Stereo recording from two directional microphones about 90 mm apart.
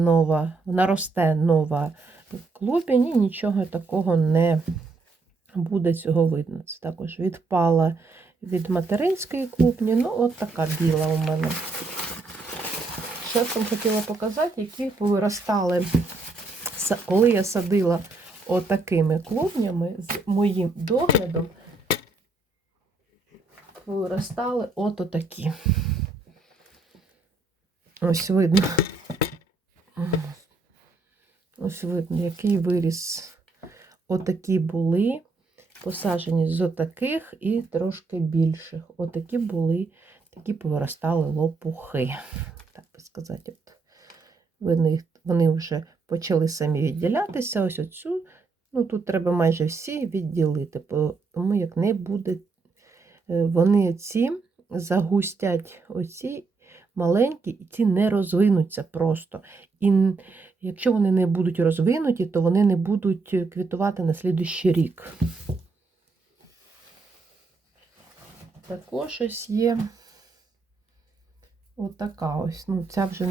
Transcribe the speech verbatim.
нова, наросте нова клубінь, і нічого такого не буде цього видно. Це також відпала від материнської клубні. Ну, от така біла у мене. Ще я хотіла показати, які повиростали, коли я садила отакими клубнями з моїм доглядом, повиростали от отакі. Ось видно. Ось видно, який виріс. Отакі були посаджені з отаких і трошки більших. Отакі були, такі повиростали лопухи. Так би сказати, от вони, вони вже почали самі відділятися. Ось оцю, ну тут треба майже всі відділити, тому як не буде, вони ці загустять, оці маленькі, і ці не розвинуться просто. І якщо вони не будуть розвинуті, то вони не будуть квітувати на слідуючий рік. Також ось є отака ось, ну ця вже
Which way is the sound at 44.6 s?
45° right (ahead or behind).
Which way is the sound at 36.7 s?
20° right (ahead or behind).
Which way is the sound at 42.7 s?
35° right (ahead or behind).